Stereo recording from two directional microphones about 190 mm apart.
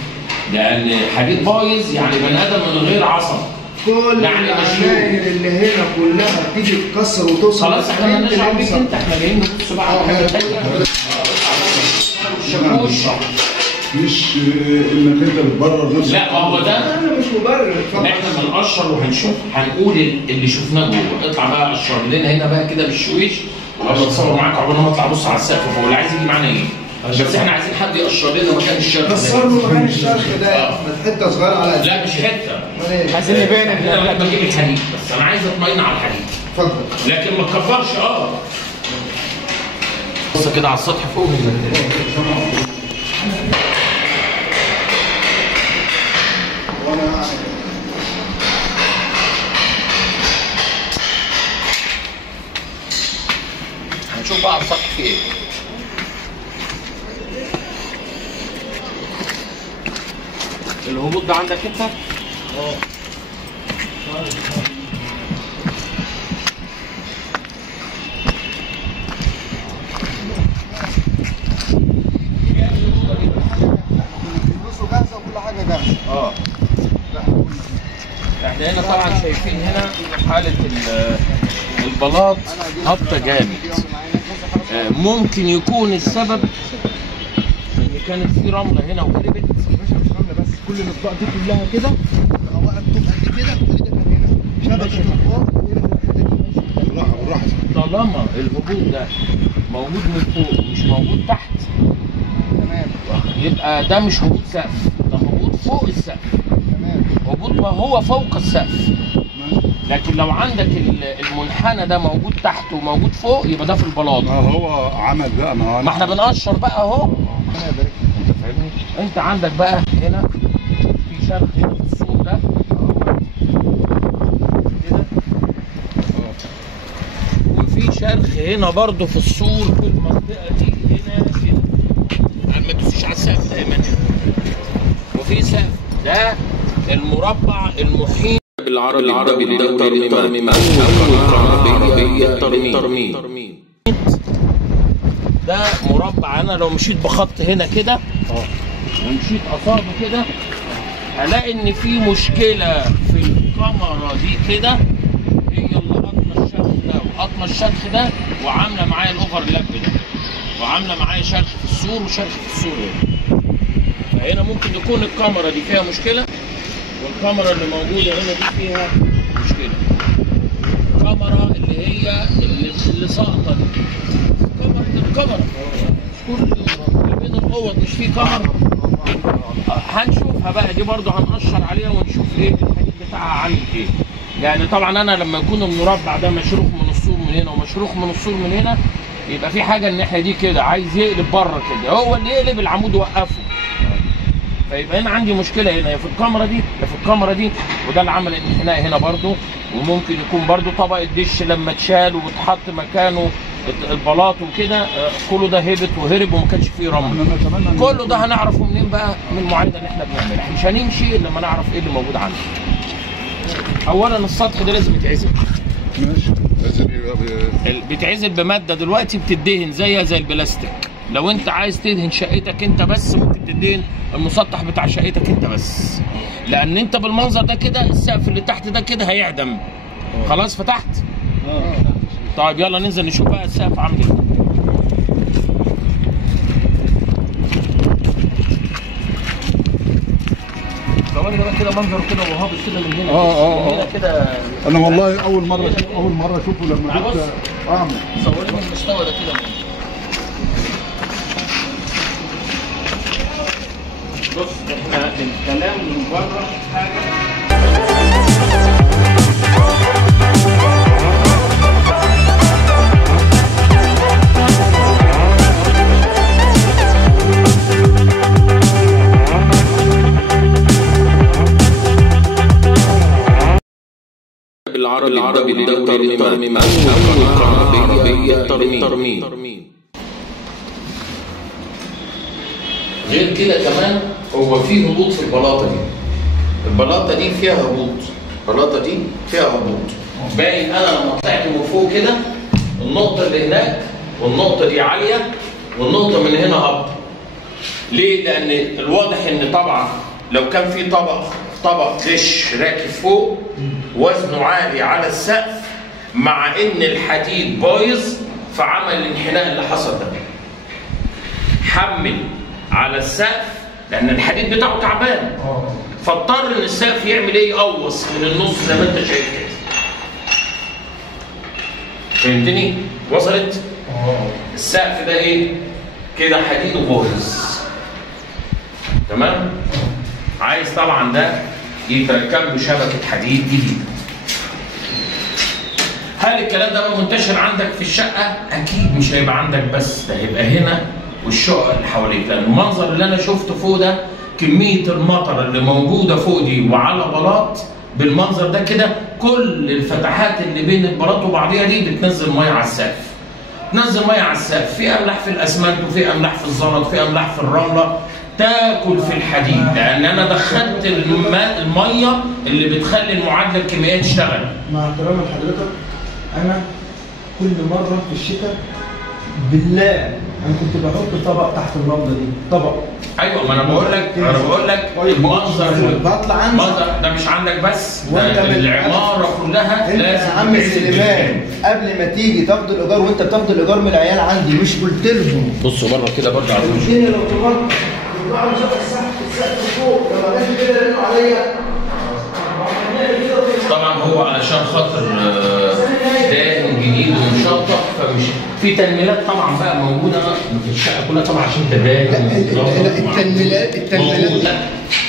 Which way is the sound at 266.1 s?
Centre (ahead or behind).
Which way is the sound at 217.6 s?
45° right (ahead or behind).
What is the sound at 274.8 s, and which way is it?
A man's voice, 15° left (ahead or behind).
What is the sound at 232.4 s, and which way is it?
Speech, 10° right (ahead or behind).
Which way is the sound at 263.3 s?
Centre (ahead or behind).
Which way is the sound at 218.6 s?
10° right (ahead or behind).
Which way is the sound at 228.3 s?
25° right (ahead or behind).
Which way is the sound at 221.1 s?
5° right (ahead or behind).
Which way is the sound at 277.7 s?
20° left (ahead or behind).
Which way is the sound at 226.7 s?
45° right (ahead or behind).